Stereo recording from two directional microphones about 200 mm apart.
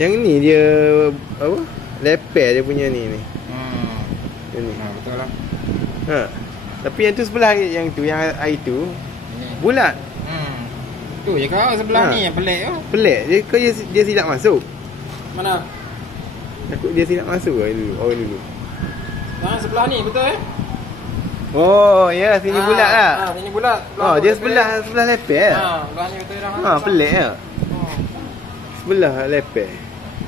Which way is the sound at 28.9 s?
10° right (ahead or behind).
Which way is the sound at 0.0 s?
5° right (ahead or behind).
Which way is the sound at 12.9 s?
10° right (ahead or behind).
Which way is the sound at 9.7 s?
Centre (ahead or behind).